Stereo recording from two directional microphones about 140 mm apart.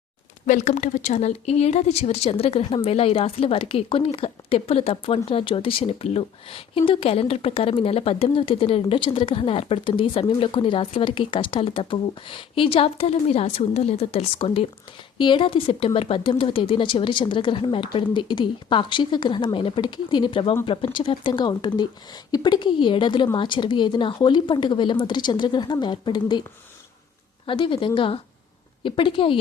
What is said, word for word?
Welcome to our channel. ఈ ఏడాది చివరి చంద్రగ్రహణం వేళ ఈ రాశుల వారికి కొన్ని తెప్పులు తప్పు అంటున్నారు జ్యోతిష నిపుణులు. హిందూ క్యాలెండర్ ప్రకారం ఈ నెల పద్దెనిమిదవ తేదీన రెండో చంద్రగ్రహణం ఏర్పడుతుంది. ఈ సమయంలో కొన్ని రాశుల వారికి కష్టాలు తప్పవు. ఈ జాబితాలో మీ రాశి ఉందో లేదో తెలుసుకోండి. ఈ ఏడాది సెప్టెంబర్ పద్దెనిమిదవ తేదీన చివరి చంద్రగ్రహణం ఏర్పడింది. ఇది పాక్షిక గ్రహణం అయినప్పటికీ దీని ప్రభావం ప్రపంచవ్యాప్తంగా ఉంటుంది. ఇప్పటికీ ఈ ఏడాదిలో మార్చి ఇరవై ఐదున హోలీ పండుగ వేళ మొదటి చంద్రగ్రహణం ఏర్పడింది. అదేవిధంగా ఇప్పటికే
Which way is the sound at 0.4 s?
60° left (ahead or behind).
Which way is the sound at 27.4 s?
35° left (ahead or behind).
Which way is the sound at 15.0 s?
35° left (ahead or behind).